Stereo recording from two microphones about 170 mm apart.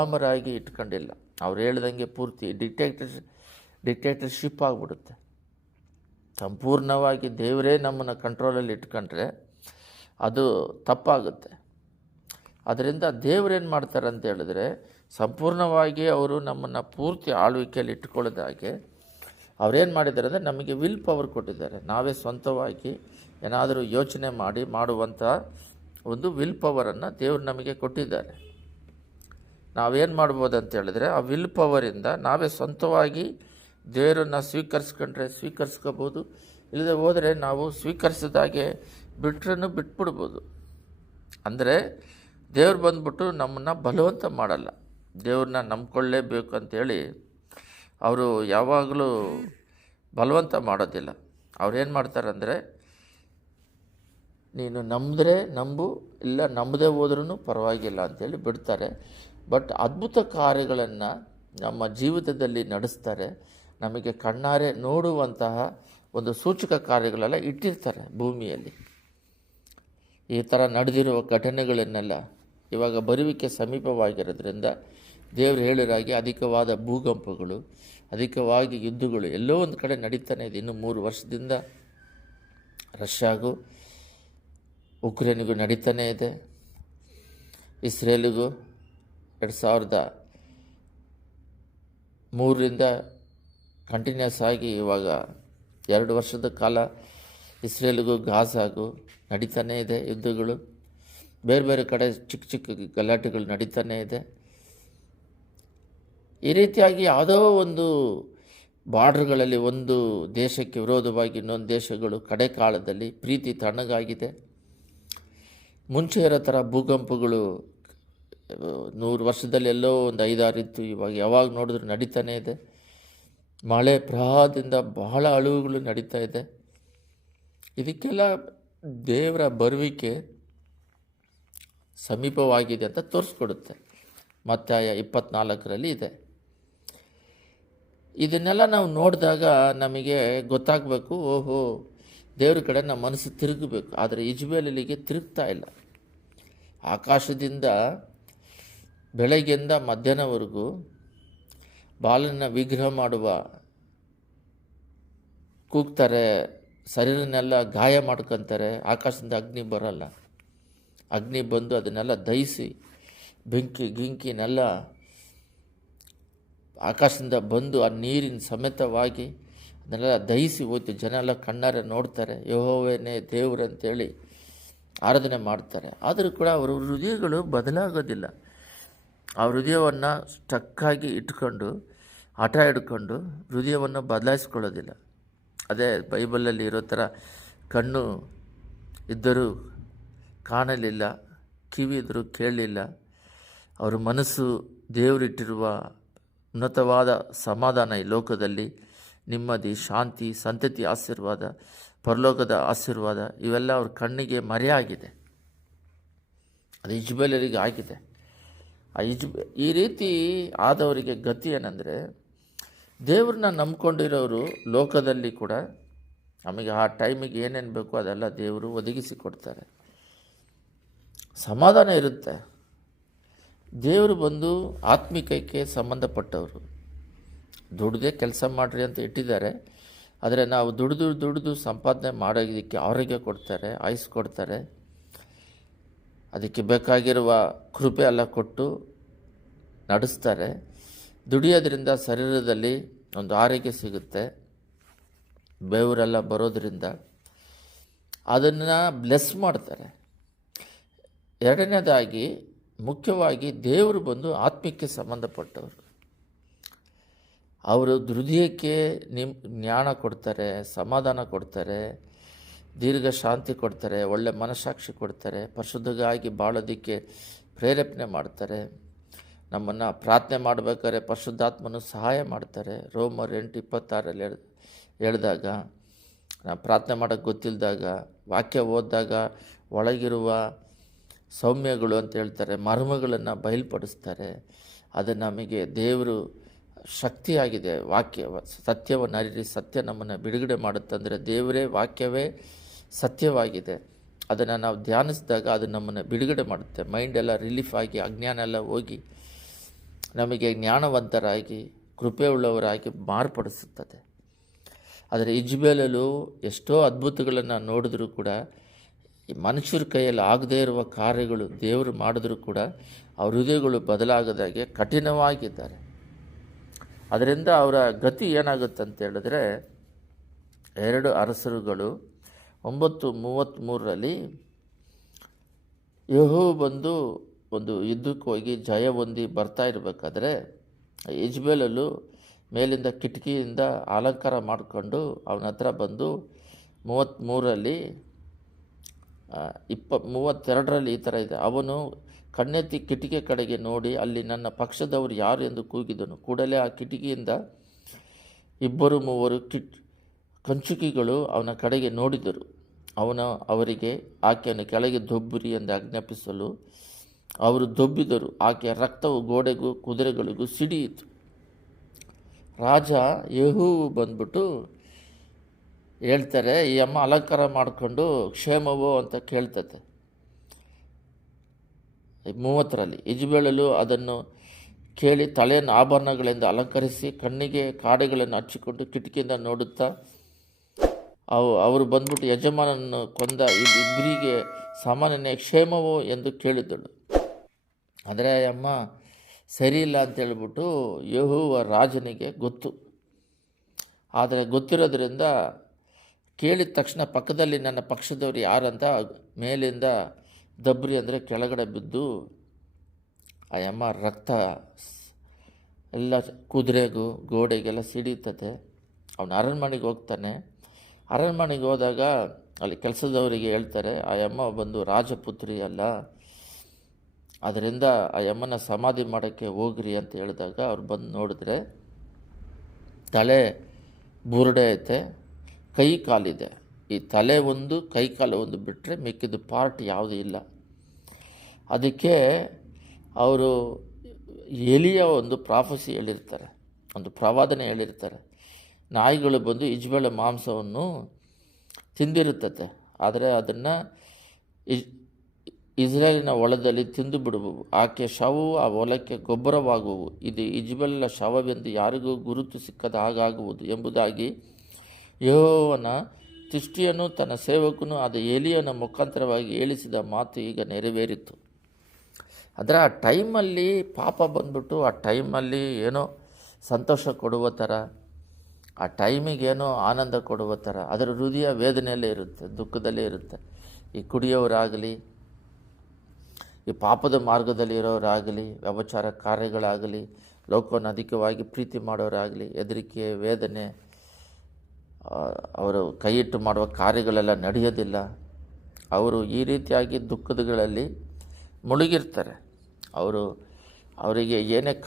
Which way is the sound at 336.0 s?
25° left (ahead or behind).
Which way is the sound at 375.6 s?
35° left (ahead or behind).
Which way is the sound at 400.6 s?
45° left (ahead or behind).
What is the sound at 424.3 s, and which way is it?
A man's voice, 40° left (ahead or behind).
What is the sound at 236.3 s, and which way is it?
A man's voice, 25° left (ahead or behind).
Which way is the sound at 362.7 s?
30° left (ahead or behind).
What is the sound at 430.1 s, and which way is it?
A man's voice, 45° left (ahead or behind).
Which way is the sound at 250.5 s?
25° left (ahead or behind).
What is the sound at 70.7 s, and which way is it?
Speech, 30° left (ahead or behind).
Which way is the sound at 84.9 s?
30° left (ahead or behind).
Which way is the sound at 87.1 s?
35° left (ahead or behind).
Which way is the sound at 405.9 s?
45° left (ahead or behind).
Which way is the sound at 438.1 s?
45° left (ahead or behind).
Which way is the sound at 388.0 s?
35° left (ahead or behind).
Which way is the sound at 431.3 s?
45° left (ahead or behind).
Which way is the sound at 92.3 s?
35° left (ahead or behind).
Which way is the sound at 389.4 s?
30° left (ahead or behind).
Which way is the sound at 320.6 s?
15° left (ahead or behind).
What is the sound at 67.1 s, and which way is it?
Speech, 45° left (ahead or behind).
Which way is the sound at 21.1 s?
25° left (ahead or behind).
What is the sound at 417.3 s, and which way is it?
A man's voice, 40° left (ahead or behind).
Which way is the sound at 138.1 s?
30° left (ahead or behind).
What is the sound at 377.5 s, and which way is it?
Speech, 35° left (ahead or behind).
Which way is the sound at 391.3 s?
30° left (ahead or behind).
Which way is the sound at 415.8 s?
40° left (ahead or behind).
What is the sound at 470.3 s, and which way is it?
Speech, 15° left (ahead or behind).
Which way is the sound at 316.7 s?
10° left (ahead or behind).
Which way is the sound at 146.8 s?
35° left (ahead or behind).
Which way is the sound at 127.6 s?
30° left (ahead or behind).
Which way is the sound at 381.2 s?
40° left (ahead or behind).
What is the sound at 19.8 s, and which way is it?
Speech, 20° left (ahead or behind).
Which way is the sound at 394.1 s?
45° left (ahead or behind).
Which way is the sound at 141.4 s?
30° left (ahead or behind).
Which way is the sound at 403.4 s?
35° left (ahead or behind).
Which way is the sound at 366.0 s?
50° left (ahead or behind).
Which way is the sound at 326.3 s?
25° left (ahead or behind).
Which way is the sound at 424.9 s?
35° left (ahead or behind).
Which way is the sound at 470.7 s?
40° left (ahead or behind).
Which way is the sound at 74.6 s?
30° left (ahead or behind).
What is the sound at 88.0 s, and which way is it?
Speech, 30° left (ahead or behind).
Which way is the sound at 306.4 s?
30° left (ahead or behind).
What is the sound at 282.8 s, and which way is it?
Speech, 30° left (ahead or behind).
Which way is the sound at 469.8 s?
40° left (ahead or behind).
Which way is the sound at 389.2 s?
50° left (ahead or behind).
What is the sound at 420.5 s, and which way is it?
A man's voice, 35° left (ahead or behind).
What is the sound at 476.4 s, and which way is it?
A man's voice, 20° left (ahead or behind).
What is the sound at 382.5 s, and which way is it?
Speech, 35° left (ahead or behind).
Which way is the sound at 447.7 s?
45° left (ahead or behind).